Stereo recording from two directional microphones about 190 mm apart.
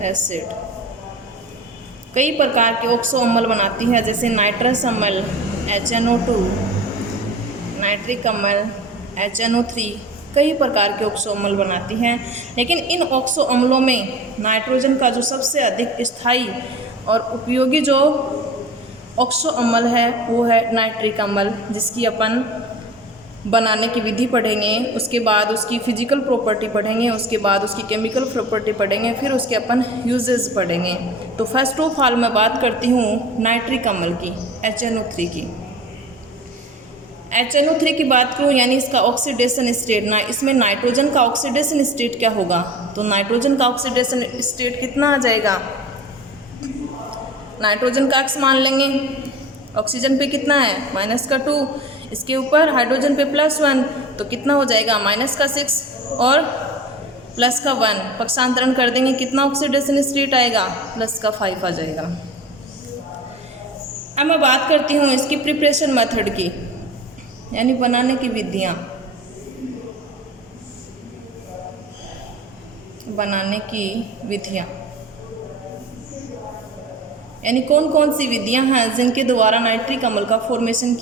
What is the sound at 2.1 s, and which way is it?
A woman's voice, 40° right (ahead or behind).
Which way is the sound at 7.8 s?
40° right (ahead or behind).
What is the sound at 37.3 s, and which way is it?
A woman's voice, 45° right (ahead or behind).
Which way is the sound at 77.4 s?
40° right (ahead or behind).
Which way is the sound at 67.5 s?
40° right (ahead or behind).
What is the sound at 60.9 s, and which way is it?
A woman's voice, 30° right (ahead or behind).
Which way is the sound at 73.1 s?
40° right (ahead or behind).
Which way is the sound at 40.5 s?
40° right (ahead or behind).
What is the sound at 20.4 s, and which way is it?
A woman's voice, 30° right (ahead or behind).